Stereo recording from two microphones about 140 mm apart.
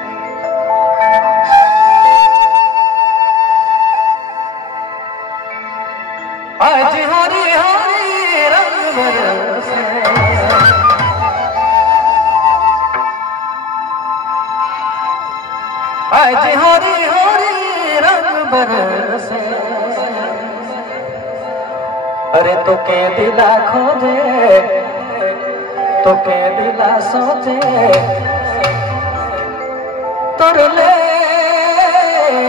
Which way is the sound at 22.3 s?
35° right (ahead or behind).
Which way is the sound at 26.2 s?
35° right (ahead or behind).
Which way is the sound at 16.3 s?
35° right (ahead or behind).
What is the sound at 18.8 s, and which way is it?
Music, 35° right (ahead or behind).